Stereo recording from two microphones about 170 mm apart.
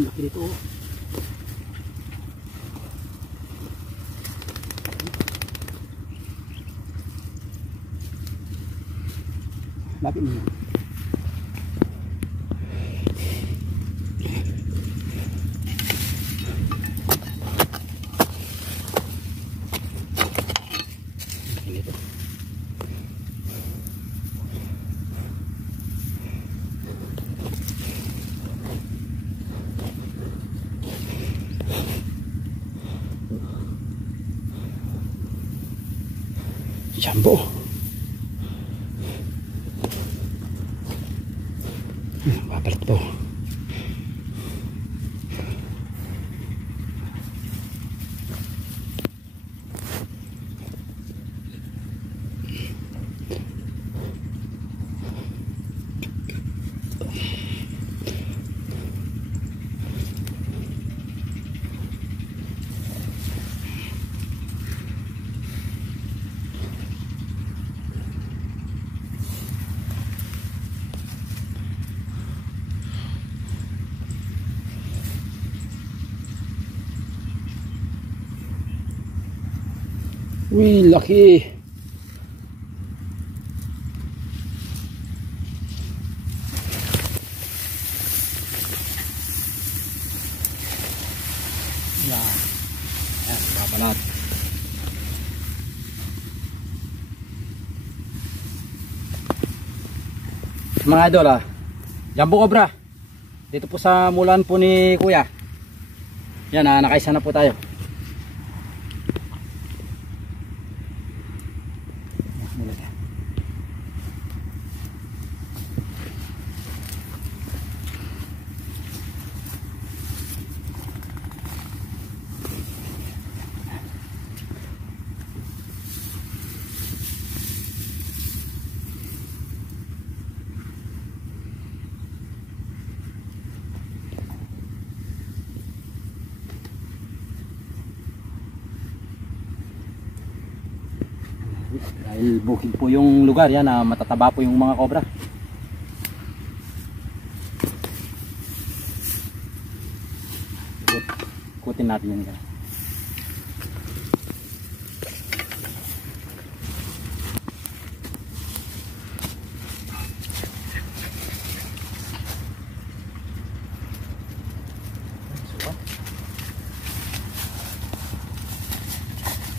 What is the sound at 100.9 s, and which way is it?
Speech, 35° right (ahead or behind).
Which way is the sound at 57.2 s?
45° right (ahead or behind).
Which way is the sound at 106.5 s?
80° right.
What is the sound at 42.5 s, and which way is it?
Speech, 55° right (ahead or behind).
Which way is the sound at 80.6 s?
60° right (ahead or behind).